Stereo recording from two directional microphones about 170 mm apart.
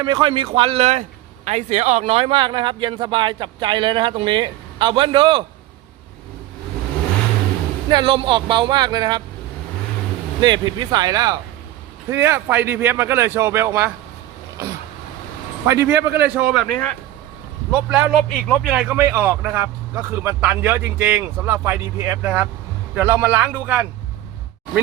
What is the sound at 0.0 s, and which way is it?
Speech, 25° right (ahead or behind).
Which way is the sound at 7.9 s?
25° right (ahead or behind).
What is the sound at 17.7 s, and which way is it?
Speech, 10° right (ahead or behind).